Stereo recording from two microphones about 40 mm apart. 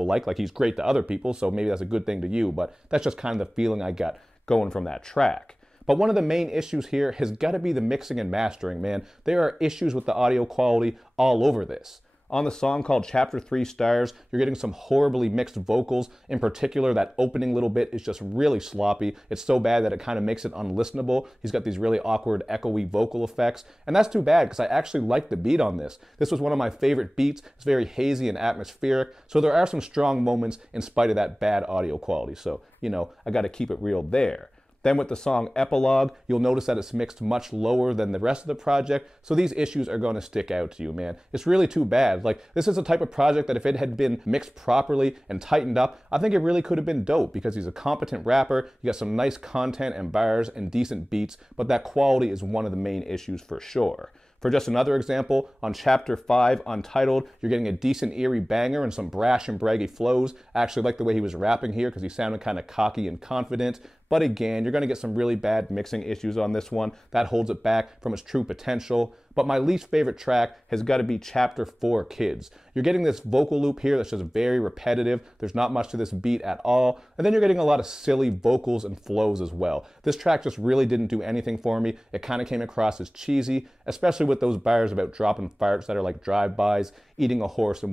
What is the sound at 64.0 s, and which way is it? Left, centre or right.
Speech, centre.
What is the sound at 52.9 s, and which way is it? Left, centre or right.
Speech, centre.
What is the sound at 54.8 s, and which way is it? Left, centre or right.
Speech, centre.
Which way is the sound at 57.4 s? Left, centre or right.
Centre.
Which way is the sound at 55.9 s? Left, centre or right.
Centre.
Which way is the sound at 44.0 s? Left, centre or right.
Centre.